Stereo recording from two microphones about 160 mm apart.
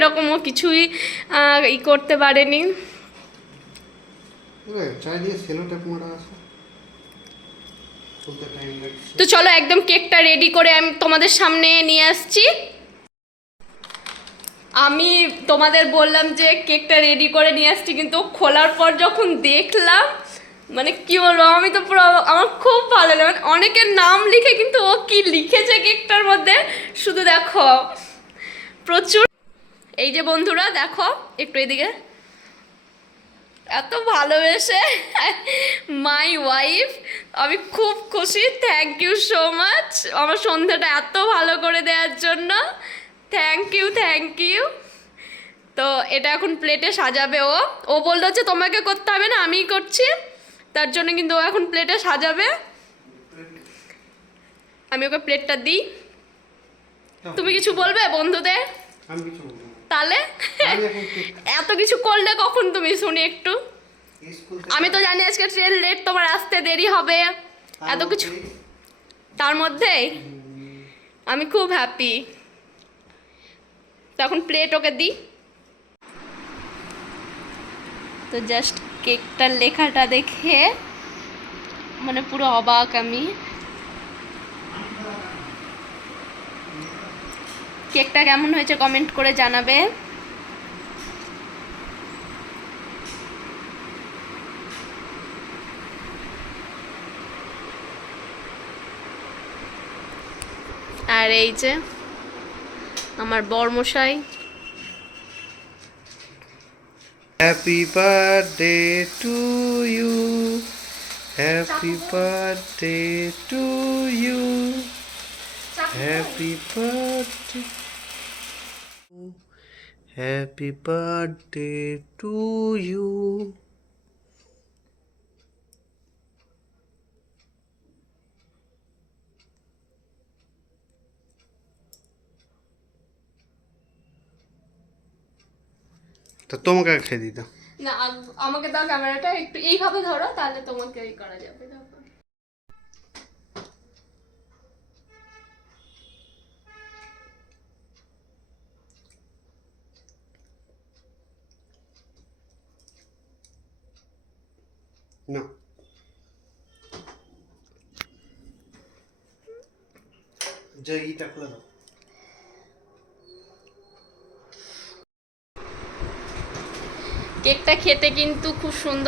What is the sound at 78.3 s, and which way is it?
A woman's voice, 10° right (ahead or behind).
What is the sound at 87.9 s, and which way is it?
A woman's voice, 15° right (ahead or behind).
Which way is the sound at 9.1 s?
5° left (ahead or behind).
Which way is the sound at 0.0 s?
5° right (ahead or behind).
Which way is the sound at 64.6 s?
Centre (ahead or behind).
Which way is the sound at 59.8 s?
Centre (ahead or behind).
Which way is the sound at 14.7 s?
15° left (ahead or behind).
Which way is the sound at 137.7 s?
35° left (ahead or behind).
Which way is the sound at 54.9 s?
5° right (ahead or behind).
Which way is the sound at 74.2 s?
10° right (ahead or behind).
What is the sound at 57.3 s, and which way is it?
A woman's voice, 5° left (ahead or behind).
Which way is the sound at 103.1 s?
Centre (ahead or behind).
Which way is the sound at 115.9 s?
10° right (ahead or behind).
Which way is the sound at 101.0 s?
Centre (ahead or behind).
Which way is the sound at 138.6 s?
20° left (ahead or behind).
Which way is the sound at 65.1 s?
20° right (ahead or behind).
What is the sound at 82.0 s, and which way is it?
A woman's voice, 25° right (ahead or behind).